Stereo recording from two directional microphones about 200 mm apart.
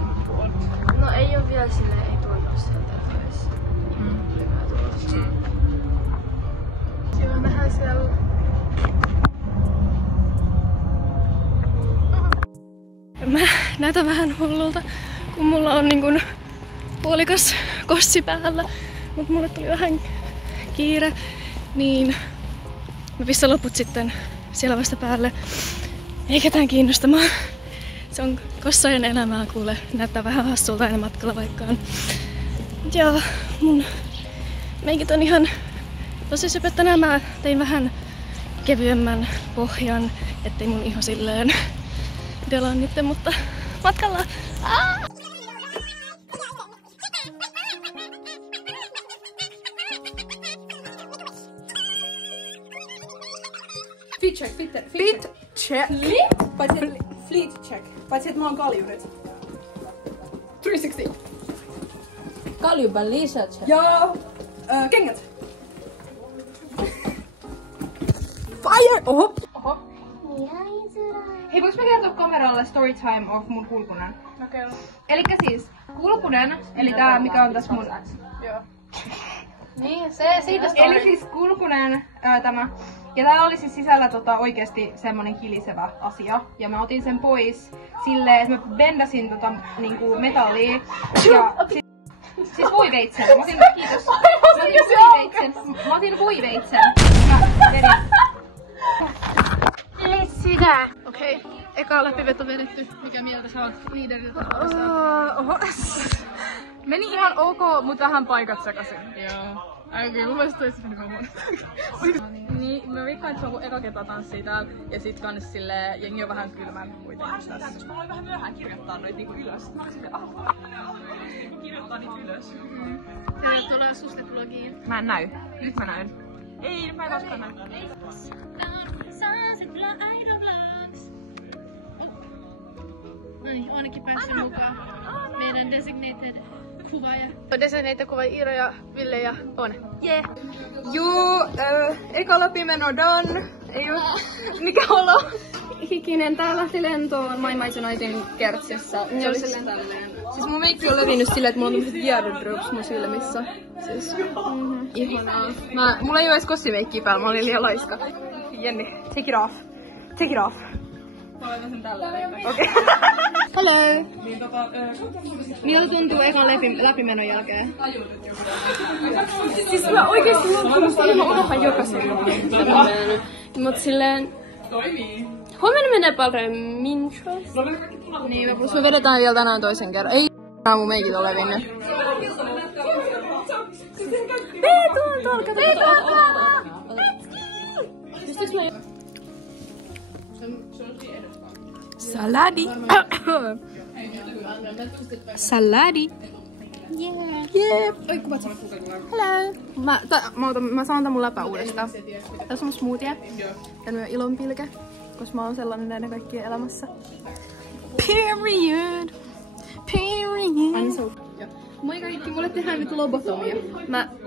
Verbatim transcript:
No ei oo vielä silleen, ei tullut sieltä, että ois hyvää tulosta. Mm. Kiva nähdä siellä. Mä näytän vähän hullulta, kun mulla on niin kun puolikas kossi päällä, mut mulle tuli vähän kiire, niin mä pistän loput sitten siellä vasta päälle. Ei ketään kiinnostamaan. Se on kossajan elämää, kuule. Näyttää vähän hassulta aina matkalla vaikkaan. Ja mun meikit on ihan tosi söpöt. Tänään mä tein vähän kevyemmän pohjan, ettei mun iho silleen delaa nytten, mutta matkalla. Aa! Fit check, fit, fit, fit check. check. Paitsi fleet check. Paitsi että mä oon kalju nyt. kolmesataakuusikymmentä. Kaljupä lisät. Ja äh, kengät. Fire! Oho! Oho. Hei, voinko mä kertoa kameralle story time of mun kulkunen? Okei. Okay. Elikkä siis, kulkunen, eli tää mikä on tässä mun... Joo. Niin, se siitä story. Eli siis kulkunen ää, tämä. Ja täällä oli siis sisällä tota, oikeesti semmonen kilisevä asia. Ja mä otin sen pois silleen, että mä bendasin tota niinku metallia. Ja siis, siis voiveitsen. Mä otin, kiitos. Mä otin voiveitsen. Mä otin voiveitsen. Mä vedin. Sitä. Okei, okay. Eka läpiveto vedetty. Mikä mieltä sä oot liideriltä? Uh, oho. Meni ihan ok, mut vähän paikat sekasin. Joo. Ai okei, mun mielestä toista meni vaan Niin, mä vikkaan, että se on kun eka kertaa tanssii täällä. Ja sit kans silleen, jengi on vähän kylmän kuitenkin tässä. Koska mä voin vähän myöhään kirjoittaa noit niinku ylös. Mä olin silleen, ah, kirjoittaa niitä ylös. Tervetuloa Susle-vlogiin. Mä en näy. Nyt mä näyn. Ei, mä en koskaan näy. Ai, ainakin päässyt mukaan. Meidän designated kuvaaja. Designated kuvaaja Iiro ja Ville ja Oone. Jee! Yeah. Juu, äh, eka läpimeno done. Ei oo. Mikä olo? Hikinen, tää lähti lentoon Maimaisen naisen kertsissä. Se oli silleen tälleen. Siis mun meikki on levinnyt silleen, että mulla on tämmöset vierdrops mun silmissä. Siis, mm-hmm. Ihanaa. Mä, mulla ei oo edes kossimeikkiä päällä, mä olin liian laiska. Jenni, take it off. Take it off. Mä olen sen tälleen. Okei. Okay. Hello! Niin tota, miltä tuntuu ekan läpi, läpimenon jälkeen? Siis mä oikeesti luottamasta, että mä unohan jokaisen läpimenon. Mut silleen... Toimii. Huomenna menee paremmin. Niin, plus me vedetään vielä tänään toisen kerran. Ei nää mun meikit ole levinnyt. Peetu on tuolla, kato. Peetu on tuolla! Pystyks mä... Saladi! Saladi! Yeah! Yeah! Oi, kuvat saa. Hello! Mä, ta, mä, otan, mä saan tän mun läpää uudestaan. Tässä on smoothie. Tän on ilonpilke, koska mä oon sellainen näiden kaikkien elämässä. Period! Period! Aina se on. Moi kaikki, mulle tehdään nyt lobotomia. Mä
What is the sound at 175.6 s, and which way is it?
A woman's voice, centre (ahead or behind).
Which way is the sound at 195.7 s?
50° left (ahead or behind).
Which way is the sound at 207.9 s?
10° right (ahead or behind).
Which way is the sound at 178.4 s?
45° right (ahead or behind).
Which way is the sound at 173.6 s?
Centre (ahead or behind).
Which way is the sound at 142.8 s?
15° left (ahead or behind).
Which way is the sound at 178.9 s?
25° right (ahead or behind).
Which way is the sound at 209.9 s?
5° left (ahead or behind).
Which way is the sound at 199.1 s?
20° left (ahead or behind).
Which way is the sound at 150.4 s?
20° left (ahead or behind).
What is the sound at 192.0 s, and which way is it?
A woman's voice, 5° right (ahead or behind).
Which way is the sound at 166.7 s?
40° right (ahead or behind).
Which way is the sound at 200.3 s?
10° left (ahead or behind).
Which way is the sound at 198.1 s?
40° left (ahead or behind).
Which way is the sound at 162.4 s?
10° left (ahead or behind).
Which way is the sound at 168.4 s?
Centre (ahead or behind).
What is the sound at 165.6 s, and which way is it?
A woman's voice, 30° right (ahead or behind).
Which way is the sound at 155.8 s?
20° left (ahead or behind).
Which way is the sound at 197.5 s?
15° left (ahead or behind).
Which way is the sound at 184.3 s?
10° right (ahead or behind).